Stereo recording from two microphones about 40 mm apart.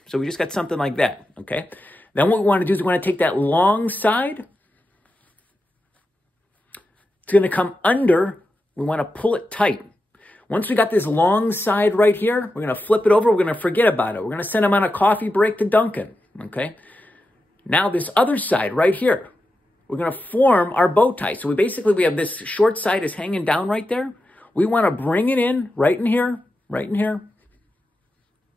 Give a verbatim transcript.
So we just got something like that, okay? Then what we want to do is we want to take that long side. It's going to come under. We want to pull it tight. Once we got this long side right here, we're going to flip it over. We're going to forget about it. We're going to send them on a coffee break to Dunkin', okay? Now this other side right here, we're going to form our bow tie. So we basically, we have this short side is hanging down right there. We want to bring it in right in here, right in here.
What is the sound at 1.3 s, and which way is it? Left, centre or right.
Speech, left.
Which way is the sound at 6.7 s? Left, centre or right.
Left.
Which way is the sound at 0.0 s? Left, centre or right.
Centre.